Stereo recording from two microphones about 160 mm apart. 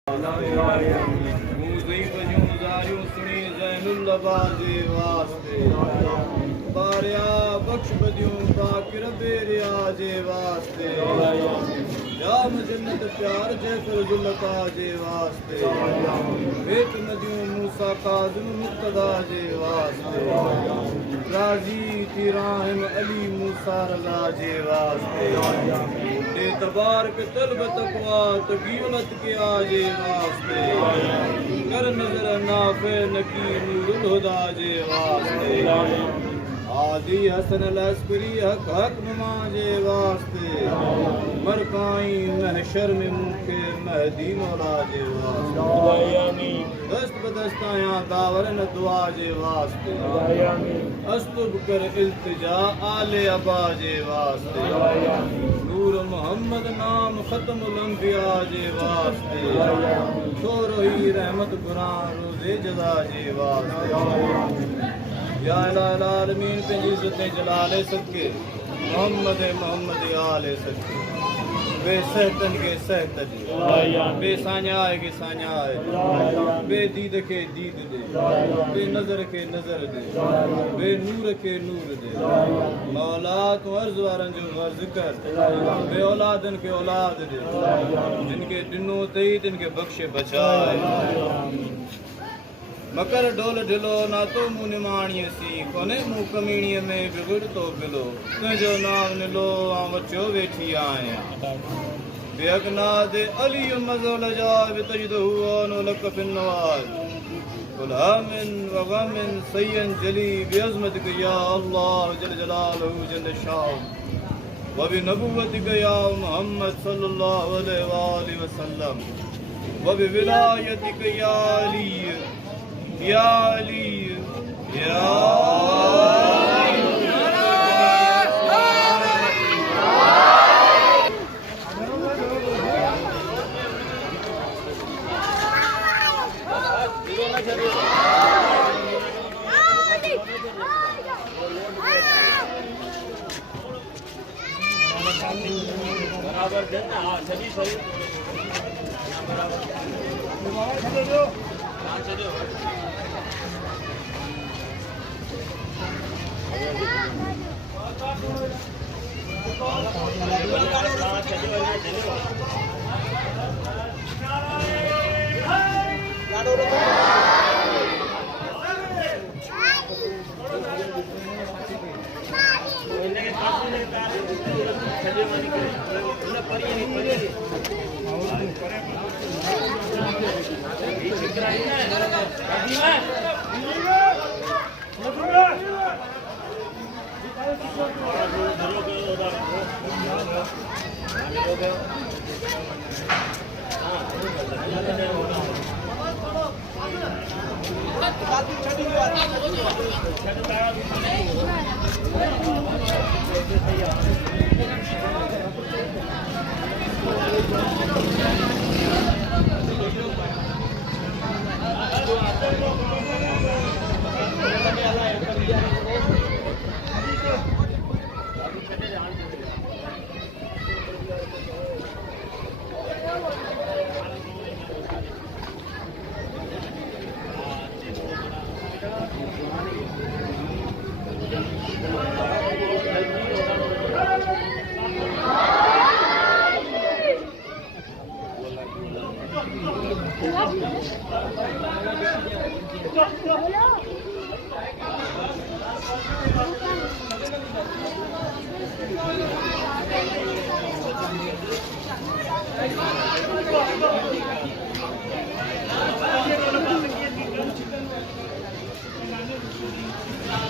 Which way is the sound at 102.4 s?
20° right (ahead or behind).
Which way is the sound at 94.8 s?
20° right (ahead or behind).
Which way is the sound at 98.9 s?
20° right (ahead or behind).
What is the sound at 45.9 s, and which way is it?
Mantra, 35° right (ahead or behind).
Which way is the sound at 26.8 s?
25° right (ahead or behind).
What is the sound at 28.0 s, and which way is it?
A man's voice, 25° right (ahead or behind).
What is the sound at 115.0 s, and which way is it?
Speech, 15° right (ahead or behind).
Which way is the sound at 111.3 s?
25° right (ahead or behind).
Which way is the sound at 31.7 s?
25° right (ahead or behind).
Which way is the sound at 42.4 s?
25° right (ahead or behind).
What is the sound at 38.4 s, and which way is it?
A man's voice, 20° right (ahead or behind).